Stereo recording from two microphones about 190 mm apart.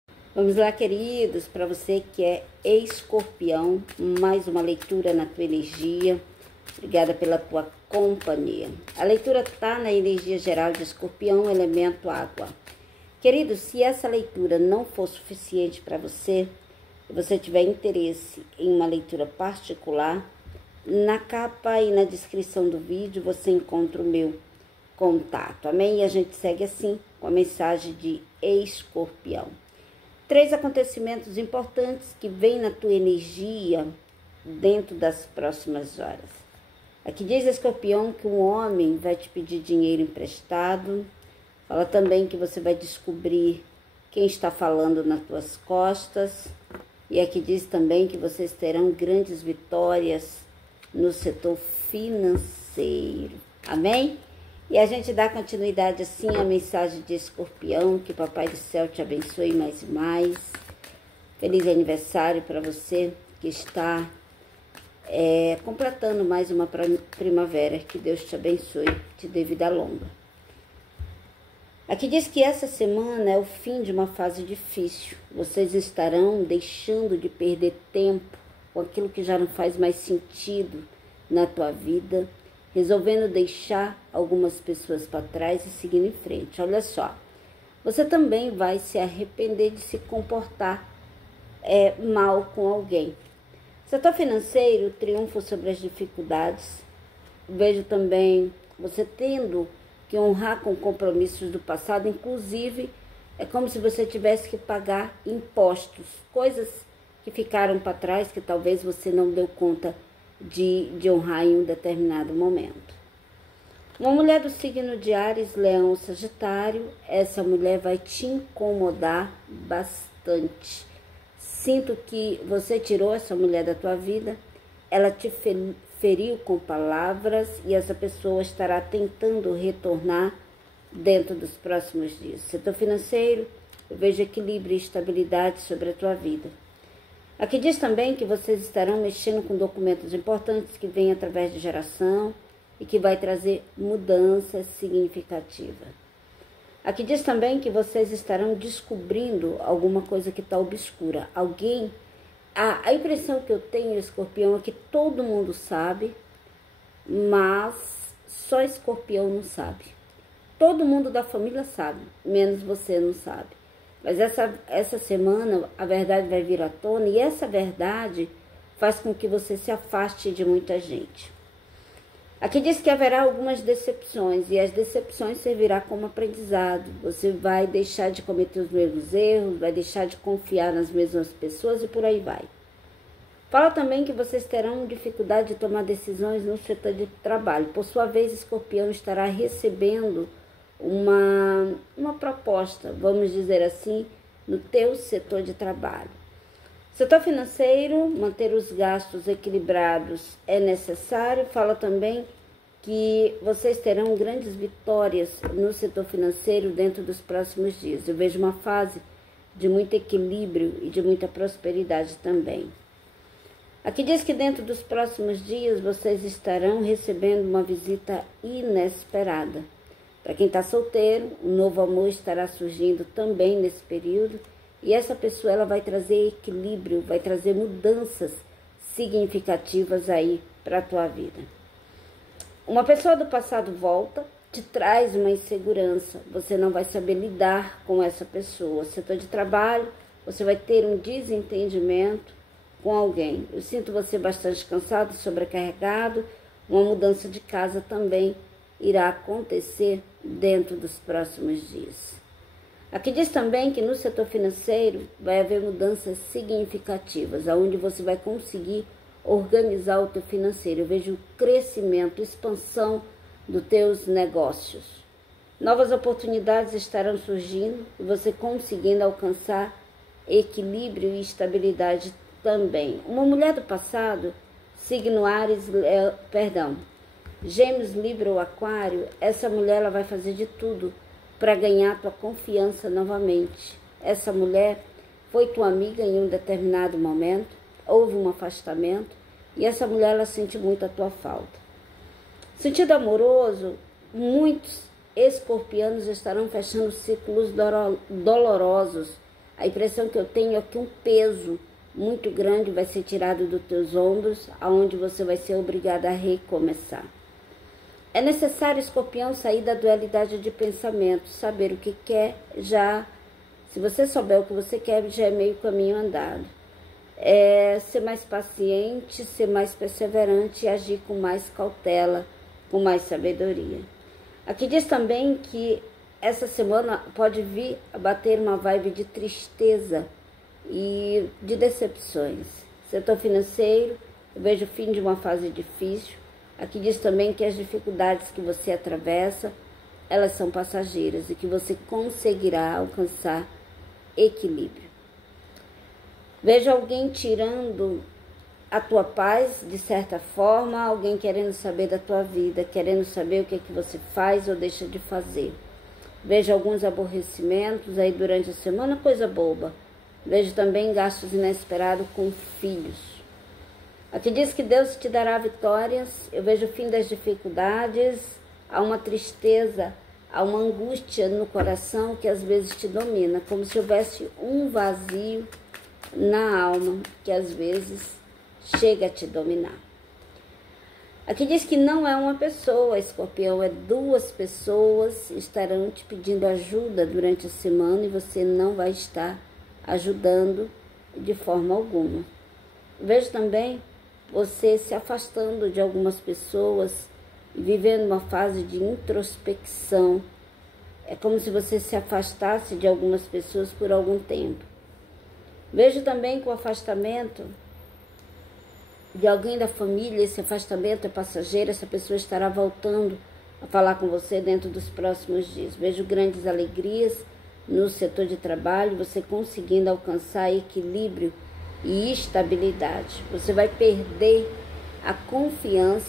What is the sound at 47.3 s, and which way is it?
A woman's voice, 5° right (ahead or behind).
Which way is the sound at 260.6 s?
10° right (ahead or behind).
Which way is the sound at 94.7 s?
5° right (ahead or behind).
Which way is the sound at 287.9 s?
10° right (ahead or behind).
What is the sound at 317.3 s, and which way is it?
A woman's voice, 10° right (ahead or behind).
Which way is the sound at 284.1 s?
5° right (ahead or behind).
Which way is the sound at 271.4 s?
Centre (ahead or behind).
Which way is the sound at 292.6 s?
5° right (ahead or behind).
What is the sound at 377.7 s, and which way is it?
Speech, 10° left (ahead or behind).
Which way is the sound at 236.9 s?
10° right (ahead or behind).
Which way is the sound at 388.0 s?
15° right (ahead or behind).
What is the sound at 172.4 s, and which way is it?
A woman's voice, 5° right (ahead or behind).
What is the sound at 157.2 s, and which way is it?
A woman's voice, 10° right (ahead or behind).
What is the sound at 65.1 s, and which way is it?
A woman's voice, 5° right (ahead or behind).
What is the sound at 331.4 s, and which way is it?
A woman's voice, 15° right (ahead or behind).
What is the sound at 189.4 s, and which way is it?
A woman's voice, 10° right (ahead or behind).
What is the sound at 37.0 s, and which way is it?
A woman's voice, 5° right (ahead or behind).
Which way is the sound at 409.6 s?
10° right (ahead or behind).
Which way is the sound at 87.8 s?
5° right (ahead or behind).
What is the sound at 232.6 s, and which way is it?
A woman's voice, 5° right (ahead or behind).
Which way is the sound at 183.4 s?
5° right (ahead or behind).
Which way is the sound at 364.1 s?
5° right (ahead or behind).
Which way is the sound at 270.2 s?
25° left (ahead or behind).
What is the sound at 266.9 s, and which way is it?
A woman's voice, 5° right (ahead or behind).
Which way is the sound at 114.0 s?
5° right (ahead or behind).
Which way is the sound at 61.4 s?
5° right (ahead or behind).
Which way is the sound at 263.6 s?
10° right (ahead or behind).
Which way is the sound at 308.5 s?
10° right (ahead or behind).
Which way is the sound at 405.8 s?
5° right (ahead or behind).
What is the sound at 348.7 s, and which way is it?
A woman's voice, 10° right (ahead or behind).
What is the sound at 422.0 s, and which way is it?
A woman's voice, 5° right (ahead or behind).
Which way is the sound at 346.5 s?
10° right (ahead or behind).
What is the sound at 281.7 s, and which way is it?
A woman's voice, 5° right (ahead or behind).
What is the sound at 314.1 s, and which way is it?
A woman's voice, 15° right (ahead or behind).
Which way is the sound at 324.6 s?
5° right (ahead or behind).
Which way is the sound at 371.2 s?
10° right (ahead or behind).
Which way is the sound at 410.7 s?
15° right (ahead or behind).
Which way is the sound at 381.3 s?
5° right (ahead or behind).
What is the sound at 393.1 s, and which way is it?
A woman's voice, 5° right (ahead or behind).